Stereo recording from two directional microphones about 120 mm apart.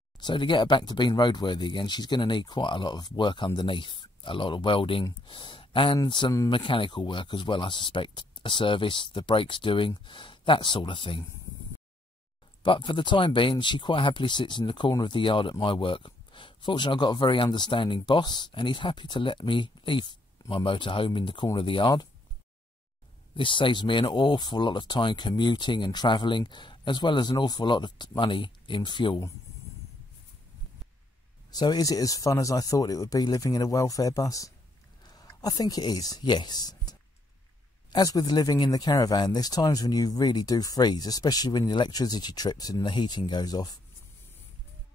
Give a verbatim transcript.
So to get her back to being roadworthy again, she's going to need quite a lot of work underneath, a lot of welding and some mechanical work as well, I suspect. A service, the brakes doing, that sort of thing. But for the time being, she quite happily sits in the corner of the yard at my work. Fortunately, I've got a very understanding boss, and he's happy to let me leave my motorhome in the corner of the yard. This saves me an awful lot of time commuting and travelling, as well as an awful lot of money in fuel. So is it as fun as I thought it would be living in a welfare bus? I think it is, yes. As with living in the caravan, there's times when you really do freeze, especially when the electricity trips and the heating goes off.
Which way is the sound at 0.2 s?
40° left (ahead or behind).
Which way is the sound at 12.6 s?
45° left (ahead or behind).